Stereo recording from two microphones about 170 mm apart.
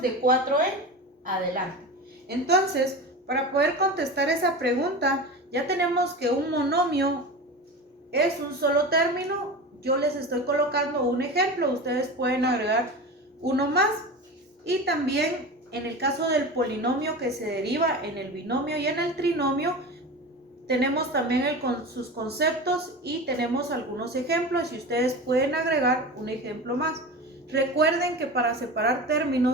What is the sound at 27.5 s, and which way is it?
A woman's voice, 75° right (ahead or behind).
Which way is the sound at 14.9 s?
80° right.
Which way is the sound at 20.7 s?
75° right (ahead or behind).